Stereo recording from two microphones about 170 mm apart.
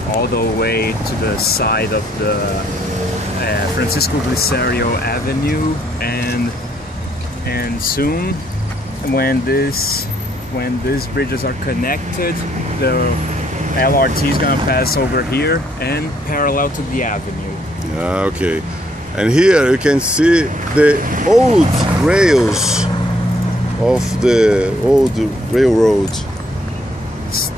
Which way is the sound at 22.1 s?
5° right (ahead or behind).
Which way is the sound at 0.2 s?
65° left (ahead or behind).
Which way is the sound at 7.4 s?
65° left (ahead or behind).